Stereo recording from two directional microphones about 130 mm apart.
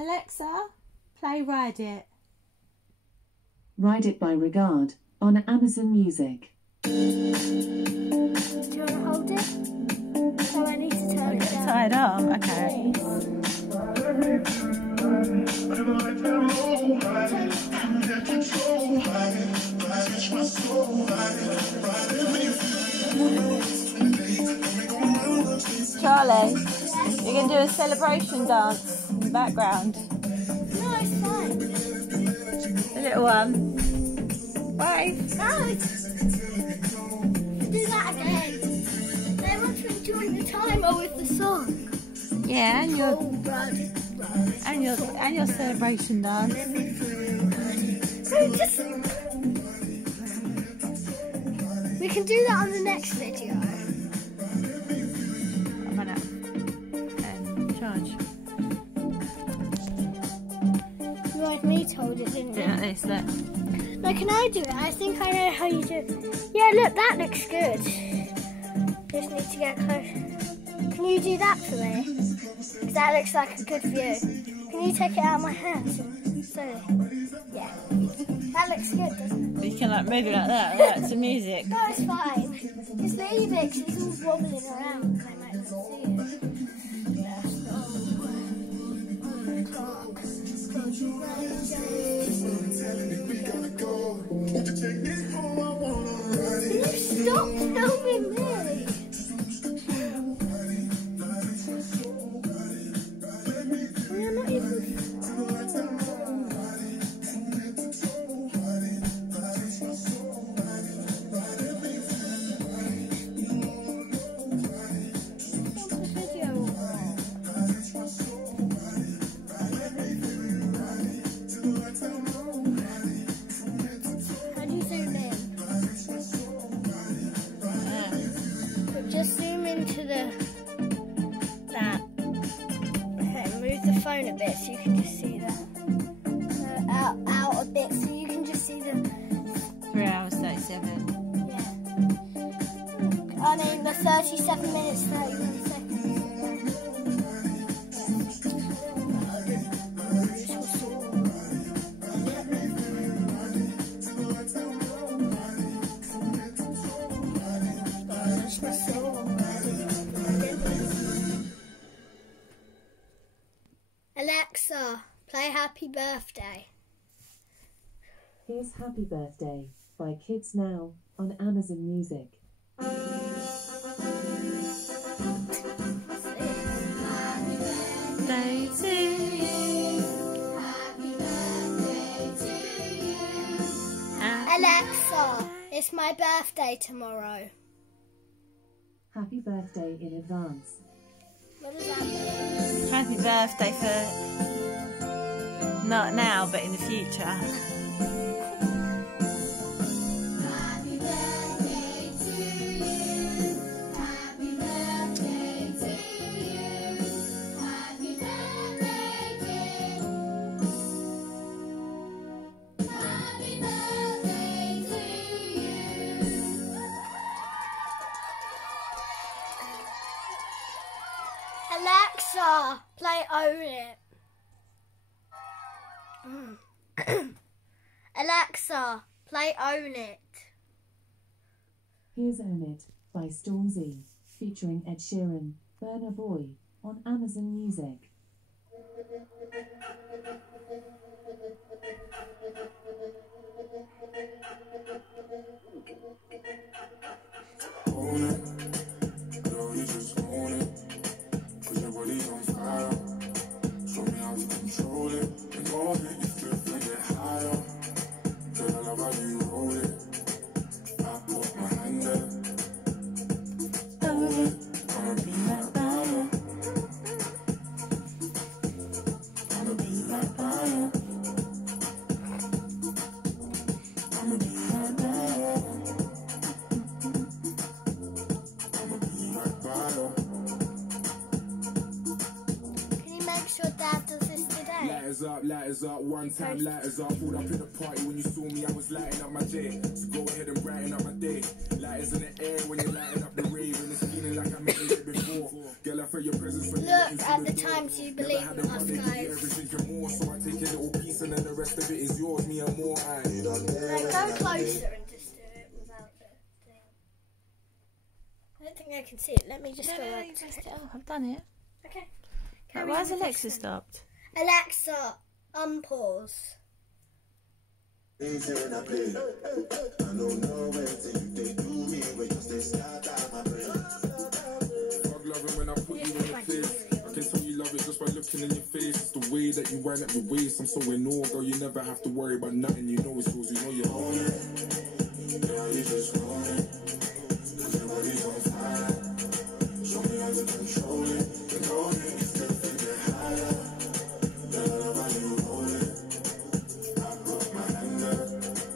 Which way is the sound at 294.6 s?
40° left (ahead or behind).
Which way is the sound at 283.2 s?
25° left (ahead or behind).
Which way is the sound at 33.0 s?
20° right (ahead or behind).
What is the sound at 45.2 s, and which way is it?
Speech, 25° right (ahead or behind).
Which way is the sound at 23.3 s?
15° right (ahead or behind).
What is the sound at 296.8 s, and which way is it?
Speech, 55° left (ahead or behind).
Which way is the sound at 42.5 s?
25° right (ahead or behind).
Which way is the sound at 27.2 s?
10° right (ahead or behind).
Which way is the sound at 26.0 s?
20° right (ahead or behind).